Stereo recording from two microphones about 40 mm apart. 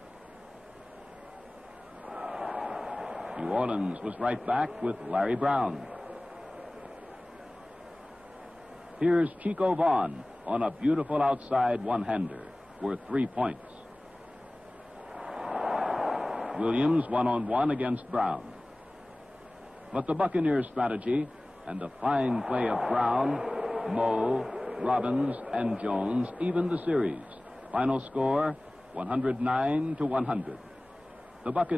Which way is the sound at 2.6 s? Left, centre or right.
Centre.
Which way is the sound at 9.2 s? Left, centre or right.
Right.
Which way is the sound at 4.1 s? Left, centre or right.
Right.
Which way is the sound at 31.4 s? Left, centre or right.
Right.